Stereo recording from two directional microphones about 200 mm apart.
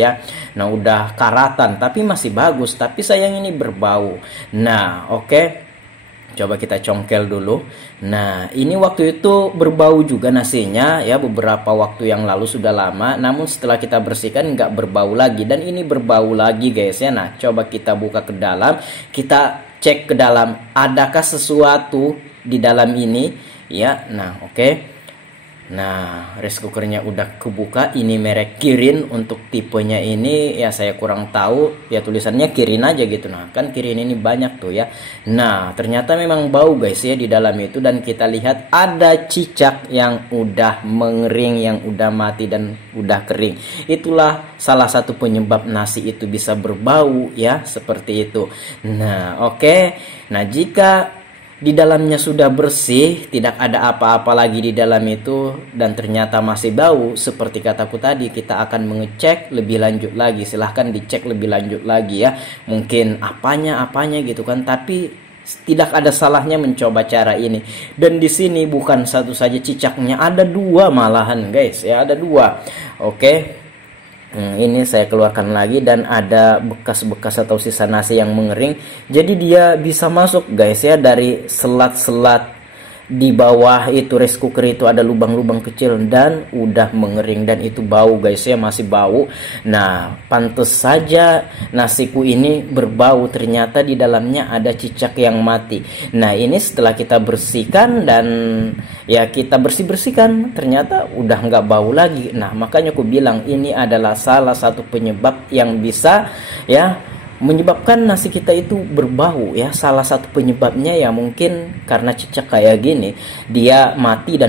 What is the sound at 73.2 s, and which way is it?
Speech, 25° right (ahead or behind).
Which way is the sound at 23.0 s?
25° right (ahead or behind).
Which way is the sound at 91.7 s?
15° right (ahead or behind).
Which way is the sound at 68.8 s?
25° right (ahead or behind).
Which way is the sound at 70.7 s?
10° right (ahead or behind).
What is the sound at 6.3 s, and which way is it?
Speech, 25° right (ahead or behind).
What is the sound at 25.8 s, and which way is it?
Speech, 25° right (ahead or behind).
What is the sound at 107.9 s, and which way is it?
Speech, 20° right (ahead or behind).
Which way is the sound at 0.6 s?
25° right (ahead or behind).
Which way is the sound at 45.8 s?
25° right (ahead or behind).